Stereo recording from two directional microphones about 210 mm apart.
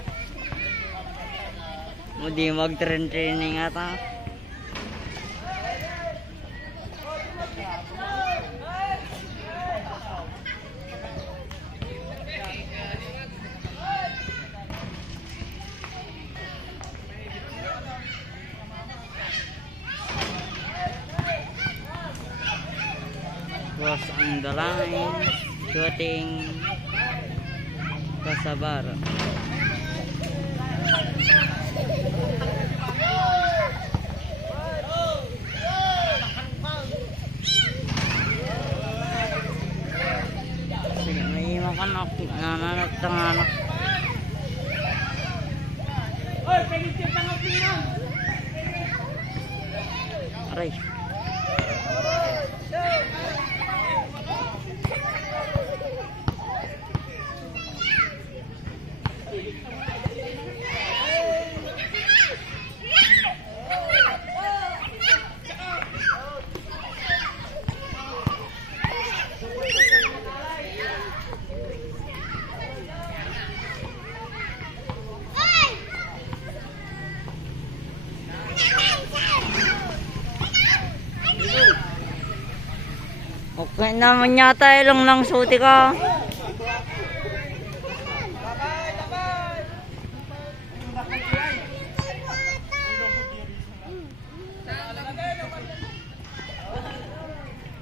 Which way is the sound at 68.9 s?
30° right (ahead or behind).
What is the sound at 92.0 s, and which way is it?
Children playing, 30° right (ahead or behind).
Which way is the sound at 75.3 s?
30° right (ahead or behind).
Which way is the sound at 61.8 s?
20° right (ahead or behind).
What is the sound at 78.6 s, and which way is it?
Vehicle, 30° right (ahead or behind).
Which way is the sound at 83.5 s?
15° left (ahead or behind).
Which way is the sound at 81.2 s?
20° right (ahead or behind).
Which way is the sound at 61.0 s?
20° right (ahead or behind).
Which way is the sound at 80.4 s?
15° right (ahead or behind).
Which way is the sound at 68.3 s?
15° right (ahead or behind).